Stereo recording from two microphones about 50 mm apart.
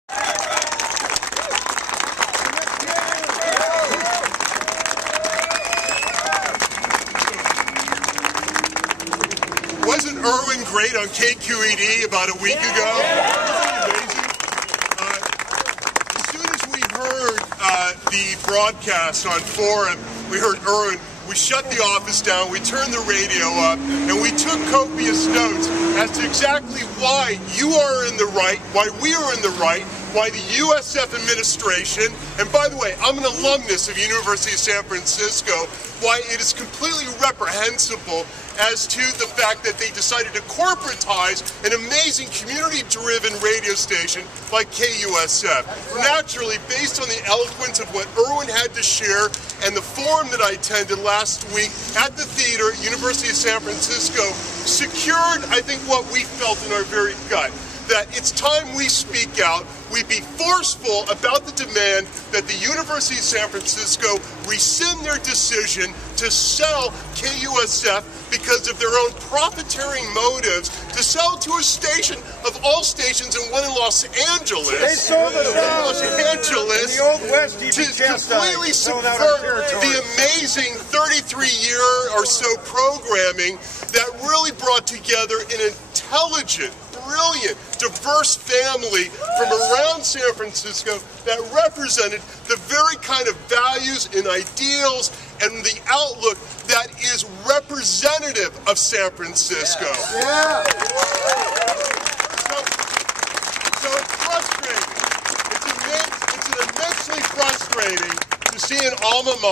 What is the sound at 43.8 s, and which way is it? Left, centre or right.
Speech, centre.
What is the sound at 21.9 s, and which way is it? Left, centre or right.
Speech, centre.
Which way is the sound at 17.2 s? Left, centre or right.
Centre.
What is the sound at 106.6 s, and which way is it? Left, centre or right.
Applause, centre.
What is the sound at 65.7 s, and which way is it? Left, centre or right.
Speech, centre.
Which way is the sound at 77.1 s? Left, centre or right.
Left.